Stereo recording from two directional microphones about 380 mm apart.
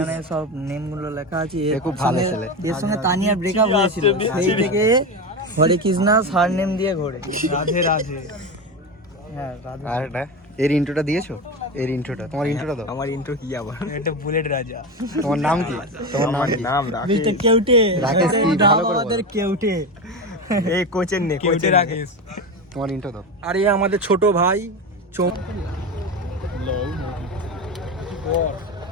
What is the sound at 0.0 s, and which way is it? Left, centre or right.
Speech, centre.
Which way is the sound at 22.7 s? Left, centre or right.
Centre.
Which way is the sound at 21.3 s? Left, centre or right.
Centre.